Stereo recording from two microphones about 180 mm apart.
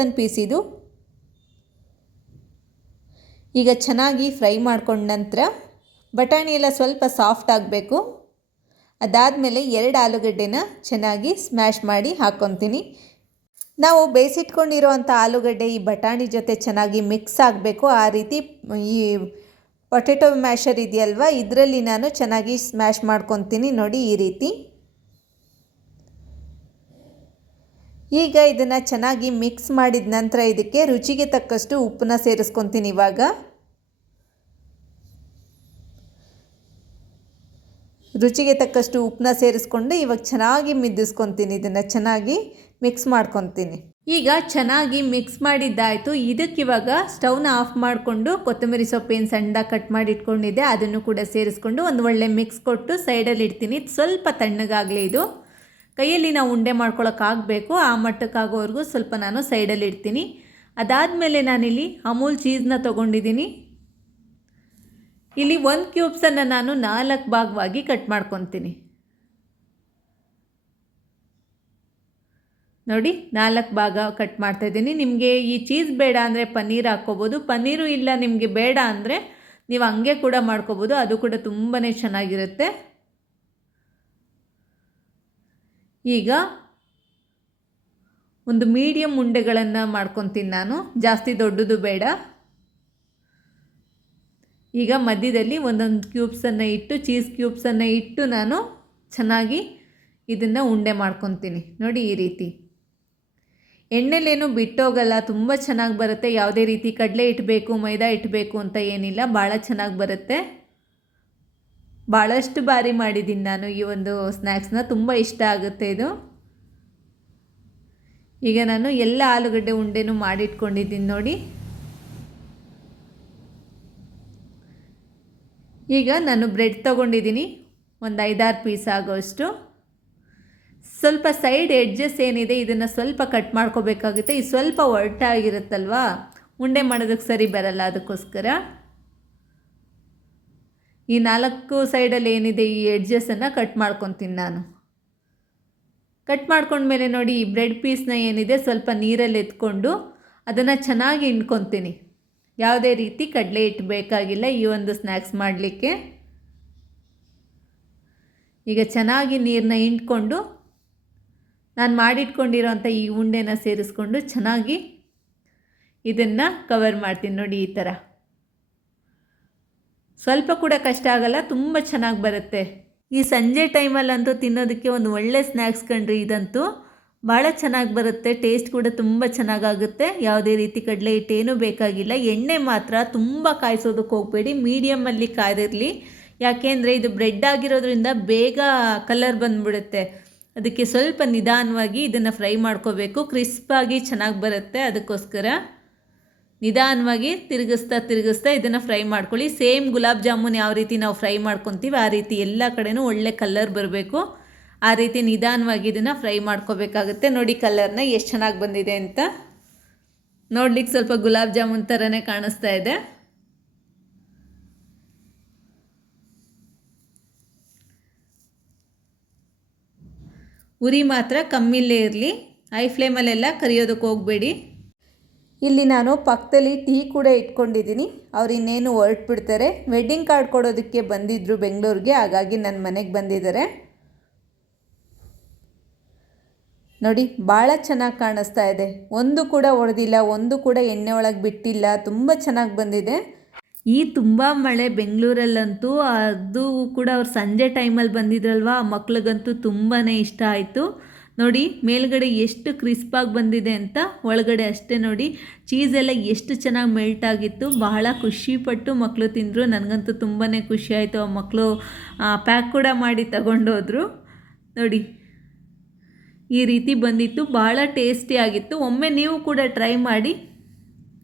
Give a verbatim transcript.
ಒಂದು ಪೀಸ್ ಇದು. ಈಗ ಚೆನ್ನಾಗಿ ಫ್ರೈ ಮಾಡ್ಕೊಂಡ ನಂತರ ಬಟಾಣಿ ಎಲ್ಲ ಸ್ವಲ್ಪ ಸಾಫ್ಟ್ ಆಗಬೇಕು. ಅದಾದಮೇಲೆ ಎರಡು ಆಲೂಗಡ್ಡೆನ ಚೆನ್ನಾಗಿ ಸ್ಮ್ಯಾಶ್ ಮಾಡಿ ಹಾಕ್ಕೊತೀನಿ. ನಾವು ಬೇಯಿಸಿಟ್ಕೊಂಡಿರೋವಂಥ ಆಲೂಗಡ್ಡೆ ಈ ಬಟಾಣಿ ಜೊತೆ ಚೆನ್ನಾಗಿ ಮಿಕ್ಸ್ ಆಗಬೇಕು. ಆ ರೀತಿ ಈ ಪೊಟೆಟೊ ಮ್ಯಾಶರ್ ಇದೆಯಲ್ವ, ಇದರಲ್ಲಿ ನಾನು ಚೆನ್ನಾಗಿ ಸ್ಮ್ಯಾಶ್ ಮಾಡ್ಕೊತೀನಿ. ನೋಡಿ ಈ ರೀತಿ. ಈಗ ಇದನ್ನು ಚೆನ್ನಾಗಿ ಮಿಕ್ಸ್ ಮಾಡಿದ ನಂತರ ಇದಕ್ಕೆ ರುಚಿಗೆ ತಕ್ಕಷ್ಟು ಉಪ್ಪನ್ನ ಸೇರಿಸ್ಕೊತೀನಿ. ಇವಾಗ ರುಚಿಗೆ ತಕ್ಕಷ್ಟು ಉಪ್ಪನ್ನ ಸೇರಿಸ್ಕೊಂಡು ಇವಾಗ ಚೆನ್ನಾಗಿ ಮಿದ್ದಿಸ್ಕೊತೀನಿ. ಇದನ್ನು ಚೆನ್ನಾಗಿ ಮಿಕ್ಸ್ ಮಾಡ್ಕೊತೀನಿ. ಈಗ ಚೆನ್ನಾಗಿ ಮಿಕ್ಸ್ ಮಾಡಿದ್ದಾಯಿತು. ಇದಕ್ಕಿವಾಗ ಸ್ಟವ್ನ ಆಫ್ ಮಾಡಿಕೊಂಡು ಕೊತ್ತಂಬರಿ ಸೊಪ್ಪೇನು ಸಣ್ಣದಾಗಿ ಕಟ್ ಮಾಡಿ ಇಟ್ಕೊಂಡಿದ್ದೆ ಅದನ್ನು ಕೂಡ ಸೇರಿಸ್ಕೊಂಡು ಒಂದು ಒಳ್ಳೆ ಮಿಕ್ಸ್ ಕೊಟ್ಟು ಸೈಡಲ್ಲಿ ಇಡ್ತೀನಿ. ಸ್ವಲ್ಪ ತಣ್ಣಗಾಗಲಿ. ಇದು ಕೈಯಲ್ಲಿ ನಾವು ಉಂಡೆ ಮಾಡ್ಕೊಳ್ಳೋಕ್ಕಾಗಬೇಕು, ಆ ಮಟ್ಟಕ್ಕಾಗೋವರೆಗೂ ಸ್ವಲ್ಪ ನಾನು ಸೈಡಲ್ಲಿ ಇಡ್ತೀನಿ. ಅದಾದಮೇಲೆ ನಾನಿಲ್ಲಿ ಅಮೂಲ್ ಚೀಸ್ನ ತೊಗೊಂಡಿದ್ದೀನಿ. ಇಲ್ಲಿ ಒಂದು ಕ್ಯೂಬ್ಸನ್ನು ನಾನು ನಾಲ್ಕು ಭಾಗವಾಗಿ ಕಟ್ ಮಾಡ್ಕೊತೀನಿ. ನೋಡಿ ನಾಲ್ಕು ಭಾಗ ಕಟ್ ಮಾಡ್ತಾಯಿದ್ದೀನಿ. ನಿಮಗೆ ಈ ಚೀಸ್ ಬೇಡ ಅಂದರೆ ಪನ್ನೀರ್ ಹಾಕ್ಕೋಬೋದು. ಪನ್ನೀರು ಇಲ್ಲ ನಿಮಗೆ ಬೇಡ ಅಂದರೆ ನೀವು ಹಂಗೆ ಕೂಡ ಮಾಡ್ಕೋಬೋದು, ಅದು ಕೂಡ ತುಂಬಾ ಚೆನ್ನಾಗಿರುತ್ತೆ. ಈಗ ಒಂದು ಮೀಡಿಯಮ್ ಉಂಡೆಗಳನ್ನು ಮಾಡ್ಕೊತೀನಿ ನಾನು, ಜಾಸ್ತಿ ದೊಡ್ಡದು ಬೇಡ. ಈಗ ಮಧ್ಯದಲ್ಲಿ ಒಂದೊಂದು ಕ್ಯೂಬ್ಸನ್ನು ಇಟ್ಟು ಚೀಸ್ ಕ್ಯೂಬ್ಸನ್ನು ಇಟ್ಟು ನಾನು ಚೆನ್ನಾಗಿ ಇದನ್ನು ಉಂಡೆ ಮಾಡ್ಕೊತೀನಿ. ನೋಡಿ ಈ ರೀತಿ. ಎಣ್ಣೆಲೇನು ಬಿಟ್ಟೋಗಲ್ಲ, ತುಂಬ ಚೆನ್ನಾಗಿ ಬರುತ್ತೆ. ಯಾವುದೇ ರೀತಿ ಕಡಲೆ ಇಟ್ಟಬೇಕು ಮೈದಾ ಇಟ್ಟಬೇಕು ಅಂತ ಏನಿಲ್ಲ, ಭಾಳ ಚೆನ್ನಾಗಿ ಬರುತ್ತೆ. ಭಾಳಷ್ಟು ಬಾರಿ ಮಾಡಿದ್ದೀನಿ ನಾನು ಈ ಒಂದು ಸ್ನ್ಯಾಕ್ಸ್ನ, ತುಂಬ ಇಷ್ಟ ಆಗುತ್ತೆ ಇದು. ಈಗ ನಾನು ಎಲ್ಲ ಆಲೂಗಡ್ಡೆ ಉಂಡೆನೂ ಮಾಡಿಟ್ಕೊಂಡಿದ್ದೀನಿ ನೋಡಿ. ಈಗ ನಾನು ಬ್ರೆಡ್ ತೊಗೊಂಡಿದ್ದೀನಿ ಒಂದು ಐದಾರು ಪೀಸ್ ಆಗೋಷ್ಟು. ಸ್ವಲ್ಪ ಸೈಡ್ ಎಡ್ಜಸ್ ಏನಿದೆ ಇದನ್ನು ಸ್ವಲ್ಪ ಕಟ್ ಮಾಡ್ಕೋಬೇಕಾಗುತ್ತೆ. ಈ ಸ್ವಲ್ಪ ಒರಟಾಗಿರುತ್ತಲ್ವ, ಉಂಡೆ ಮಾಡೋದಕ್ಕೆ ಸರಿ ಬರಲ್ಲ, ಅದಕ್ಕೋಸ್ಕರ ಈ ನಾಲ್ಕು ಸೈಡಲ್ಲಿ ಏನಿದೆ ಈ ಎಡ್ಜಸನ್ನು ಕಟ್ ಮಾಡ್ಕೊತೀನಿ ನಾನು. ಕಟ್ ಮಾಡ್ಕೊಂಡ್ಮೇಲೆ ನೋಡಿ ಈ ಬ್ರೆಡ್ ಪೀಸ್ನ ಏನಿದೆ ಸ್ವಲ್ಪ ನೀರಲ್ಲಿ ಎತ್ಕೊಂಡು ಅದನ್ನು ಚೆನ್ನಾಗಿ ಹಿಂಡ್ಕೊತೀನಿ. ಯಾವುದೇ ರೀತಿ ಕಡಲೆ ಹಿಟ್ಟು ಬೇಕಾಗಿಲ್ಲ ಈ ಒಂದು ಸ್ನ್ಯಾಕ್ಸ್ ಮಾಡಲಿಕ್ಕೆ. ಈಗ ಚೆನ್ನಾಗಿ ನೀರನ್ನ ಹಿಂಡ್ಕೊಂಡು ನಾನು ಮಾಡಿಟ್ಕೊಂಡಿರೋಂಥ ಈ ಉಂಡೆನ ಸೇರಿಸ್ಕೊಂಡು ಚೆನ್ನಾಗಿ ಇದನ್ನು ಕವರ್ ಮಾಡ್ತೀನಿ. ನೋಡಿ ಈ ಥರ. ಸ್ವಲ್ಪ ಕೂಡ ಕಷ್ಟ ಆಗಲ್ಲ, ತುಂಬ ಚೆನ್ನಾಗಿ ಬರುತ್ತೆ. ಈ ಸಂಜೆ ಟೈಮಲ್ಲಂತೂ ತಿನ್ನೋದಕ್ಕೆ ಒಂದು ಒಳ್ಳೆ ಸ್ನ್ಯಾಕ್ಸ್ ಕಂಡ್ರಿ ಇದಂತೂ. ಭಾಳ ಚೆನ್ನಾಗಿ ಬರುತ್ತೆ, ಟೇಸ್ಟ್ ಕೂಡ ತುಂಬ ಚೆನ್ನಾಗಾಗುತ್ತೆ. ಯಾವುದೇ ರೀತಿ ಕಡಲೆ ಹಿಟ್ಟೇನೂ ಬೇಕಾಗಿಲ್ಲ. ಎಣ್ಣೆ ಮಾತ್ರ ತುಂಬ ಕಾಯಿಸೋದಕ್ಕೆ ಹೋಗಬೇಡಿ, ಮೀಡಿಯಮಲ್ಲಿ ಕಾಯ್ದಿರಲಿ. ಯಾಕೆಂದರೆ ಇದು ಬ್ರೆಡ್ ಆಗಿರೋದ್ರಿಂದ ಬೇಗ ಕಲರ್ ಬಂದುಬಿಡುತ್ತೆ. ಅದಕ್ಕೆ ಸ್ವಲ್ಪ ನಿಧಾನವಾಗಿ ಇದನ್ನು ಫ್ರೈ ಮಾಡ್ಕೋಬೇಕು, ಕ್ರಿಸ್ಪಾಗಿ ಚೆನ್ನಾಗಿ ಬರುತ್ತೆ. ಅದಕ್ಕೋಸ್ಕರ ನಿಧಾನವಾಗಿ ತಿರುಗಿಸ್ತಾ ತಿರುಗಿಸ್ತಾ ಇದನ್ನು ಫ್ರೈ ಮಾಡ್ಕೊಳ್ಳಿ. ಸೇಮ್ ಗುಲಾಬ್ ಜಾಮೂನ್ ಯಾವ ರೀತಿ ನಾವು ಫ್ರೈ ಮಾಡ್ಕೊತೀವಿ ಆ ರೀತಿ ಎಲ್ಲ ಕಡೆನೂ ಒಳ್ಳೆ ಕಲರ್ ಬರಬೇಕು. ಆ ರೀತಿ ನಿಧಾನವಾಗಿ ಇದನ್ನು ಫ್ರೈ ಮಾಡ್ಕೋಬೇಕಾಗುತ್ತೆ. ನೋಡಿ ಕಲರ್ನ ಎಷ್ಟು ಚೆನ್ನಾಗಿ ಬಂದಿದೆ ಅಂತ. ನೋಡ್ಲಿಕ್ಕೆ ಸ್ವಲ್ಪ ಗುಲಾಬ್ ಜಾಮೂನ್ ಥರನೇ ಕಾಣಿಸ್ತಾ ಇದೆ. ಉರಿ ಮಾತ್ರ ಕಮ್ಮಿಲೇ ಇರಲಿ, ಹೈ ಫ್ಲೇಮಲ್ಲೆಲ್ಲ ಕರಿಯೋದಕ್ಕೆ ಹೋಗಬೇಡಿ. ಇಲ್ಲಿ ನಾನು ಪಕ್ಕದಲ್ಲಿ ಟೀ ಕೂಡ ಇಟ್ಕೊಂಡಿದ್ದೀನಿ. ಅವ್ರು ಇನ್ನೇನು ಹೊರಟ್ಬಿಡ್ತಾರೆ. ವೆಡ್ಡಿಂಗ್ ಕಾರ್ಡ್ ಕೊಡೋದಕ್ಕೆ ಬಂದಿದ್ದರು ಬೆಂಗಳೂರಿಗೆ, ಹಾಗಾಗಿ ನನ್ನ ಮನೆಗೆ ಬಂದಿದ್ದಾರೆ. ನೋಡಿ ಭಾಳ ಚೆನ್ನಾಗಿ ಕಾಣಿಸ್ತಾ ಇದೆ. ಒಂದು ಕೂಡ ಒಡೆದಿಲ್ಲ, ಒಂದು ಕೂಡ ಎಣ್ಣೆ ಒಳಗೆ ಬಿಟ್ಟಿಲ್ಲ, ತುಂಬ ಚೆನ್ನಾಗಿ ಬಂದಿದೆ. ಈ ತುಂಬ ಮಳೆ ಬೆಂಗಳೂರಲ್ಲಂತೂ, ಅದು ಕೂಡ ಅವ್ರು ಸಂಜೆ ಟೈಮಲ್ಲಿ ಬಂದಿದ್ರಲ್ವ, ಮಕ್ಳಿಗಂತೂ ತುಂಬಾ ಇಷ್ಟ ಆಯಿತು. ನೋಡಿ ಮೇಲ್ಗಡೆ ಎಷ್ಟು ಕ್ರಿಸ್ಪಾಗಿ ಬಂದಿದೆ ಅಂತ, ಒಳಗಡೆ ಅಷ್ಟೇ ನೋಡಿ ಚೀಸೆಲ್ಲ ಎಷ್ಟು ಚೆನ್ನಾಗಿ ಮೆಲ್ಟ್ ಆಗಿತ್ತು. ಬಹಳ ಖುಷಿಪಟ್ಟು ಮಕ್ಕಳು ತಿಂದರು. ನನಗಂತೂ ತುಂಬಾ ಖುಷಿ ಆಯಿತು. ಆ ಮಕ್ಕಳು ಪ್ಯಾಕ್ ಕೂಡ ಮಾಡಿ ತಗೊಂಡೋದ್ರು. ನೋಡಿ ಈ ರೀತಿ ಬಂದಿತ್ತು, ಭಾಳ ಟೇಸ್ಟಿಯಾಗಿತ್ತು. ಒಮ್ಮೆ ನೀವು ಕೂಡ ಟ್ರೈ ಮಾಡಿ.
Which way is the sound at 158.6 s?
15° right (ahead or behind).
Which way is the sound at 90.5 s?
15° right (ahead or behind).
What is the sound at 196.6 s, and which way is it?
A woman's voice, 5° right (ahead or behind).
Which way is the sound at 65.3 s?
10° right (ahead or behind).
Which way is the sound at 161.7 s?
15° right (ahead or behind).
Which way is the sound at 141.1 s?
15° right (ahead or behind).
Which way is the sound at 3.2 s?
20° right (ahead or behind).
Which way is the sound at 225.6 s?
20° right (ahead or behind).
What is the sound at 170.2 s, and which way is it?
A woman's voice, 10° right (ahead or behind).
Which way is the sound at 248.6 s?
10° right (ahead or behind).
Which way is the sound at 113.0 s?
15° right (ahead or behind).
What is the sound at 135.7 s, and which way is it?
Speech, 15° right (ahead or behind).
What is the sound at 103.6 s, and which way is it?
Speech, 20° right (ahead or behind).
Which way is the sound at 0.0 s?
15° right (ahead or behind).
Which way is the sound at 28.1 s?
15° right (ahead or behind).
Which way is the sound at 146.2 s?
15° right (ahead or behind).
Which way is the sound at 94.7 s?
15° right (ahead or behind).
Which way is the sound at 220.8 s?
5° right (ahead or behind).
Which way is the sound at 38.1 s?
15° right (ahead or behind).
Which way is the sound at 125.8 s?
20° right (ahead or behind).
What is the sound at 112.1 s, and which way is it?
Speech, 15° right (ahead or behind).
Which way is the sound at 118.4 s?
15° right (ahead or behind).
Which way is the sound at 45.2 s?
20° right (ahead or behind).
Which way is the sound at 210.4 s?
5° right (ahead or behind).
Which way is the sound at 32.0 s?
15° right (ahead or behind).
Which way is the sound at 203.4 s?
5° right (ahead or behind).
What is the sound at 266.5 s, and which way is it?
Speech, 5° right (ahead or behind).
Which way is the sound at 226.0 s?
20° right (ahead or behind).